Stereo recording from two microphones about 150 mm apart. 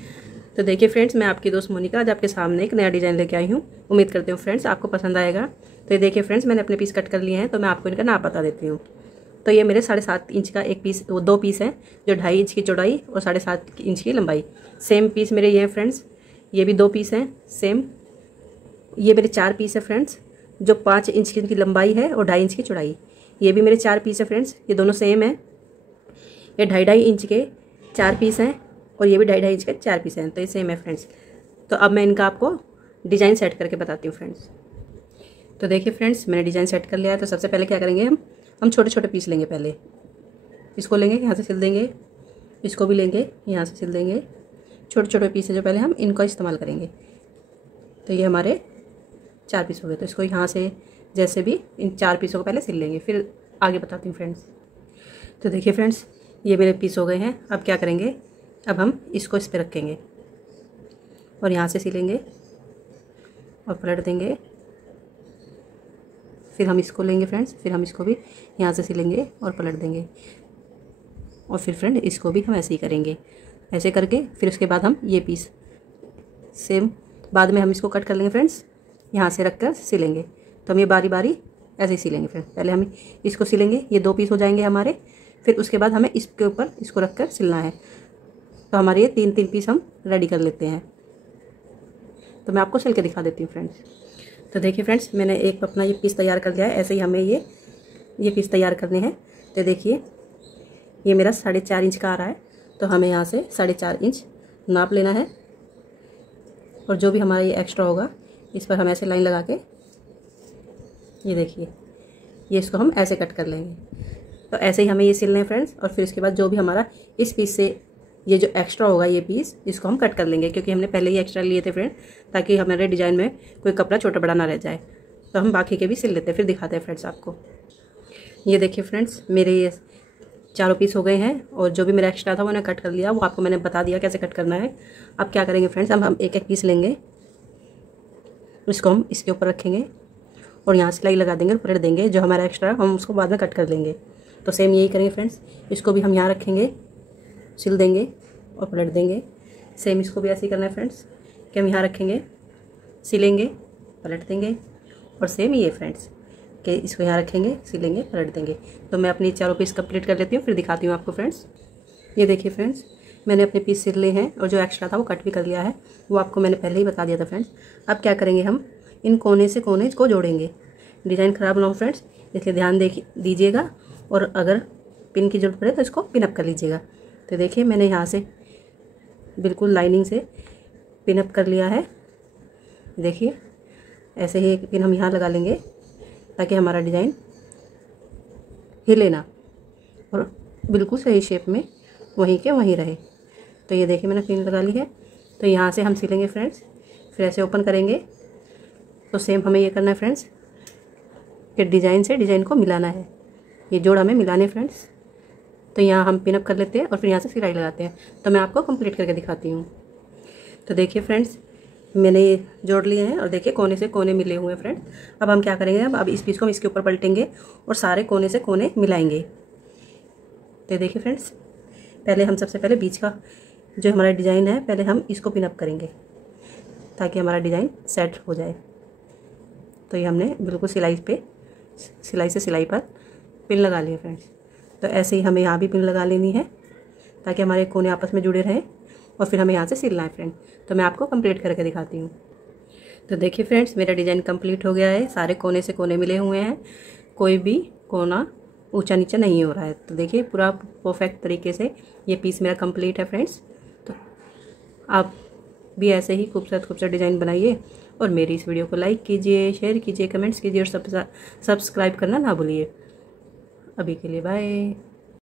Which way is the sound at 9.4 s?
Centre (ahead or behind).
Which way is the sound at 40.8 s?
20° right (ahead or behind).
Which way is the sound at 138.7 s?
35° right (ahead or behind).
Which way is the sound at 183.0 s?
15° right (ahead or behind).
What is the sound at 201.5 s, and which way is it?
Speech, 15° right (ahead or behind).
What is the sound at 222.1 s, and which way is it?
A woman's voice, 15° right (ahead or behind).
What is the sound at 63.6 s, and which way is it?
A woman's voice, 10° right (ahead or behind).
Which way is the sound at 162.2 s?
15° right (ahead or behind).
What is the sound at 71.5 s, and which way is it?
A woman's voice, 40° right (ahead or behind).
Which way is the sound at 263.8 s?
10° right (ahead or behind).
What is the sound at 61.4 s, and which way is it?
Speech, centre (ahead or behind).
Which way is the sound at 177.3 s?
15° right (ahead or behind).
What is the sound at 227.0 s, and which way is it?
A woman's voice, 15° right (ahead or behind).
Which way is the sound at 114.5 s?
10° left (ahead or behind).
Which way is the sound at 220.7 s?
15° right (ahead or behind).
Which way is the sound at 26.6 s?
10° right (ahead or behind).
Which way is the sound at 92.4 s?
20° right (ahead or behind).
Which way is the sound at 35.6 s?
10° right (ahead or behind).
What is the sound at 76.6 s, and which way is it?
A woman's voice, 25° right (ahead or behind).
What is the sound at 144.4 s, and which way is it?
A woman's voice, 20° left (ahead or behind).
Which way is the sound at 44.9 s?
30° right (ahead or behind).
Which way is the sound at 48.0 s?
30° right (ahead or behind).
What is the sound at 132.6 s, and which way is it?
Speech, 5° left (ahead or behind).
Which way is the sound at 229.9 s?
15° right (ahead or behind).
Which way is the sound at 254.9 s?
10° right (ahead or behind).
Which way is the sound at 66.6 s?
15° right (ahead or behind).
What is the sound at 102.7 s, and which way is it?
A woman's voice, 25° left (ahead or behind).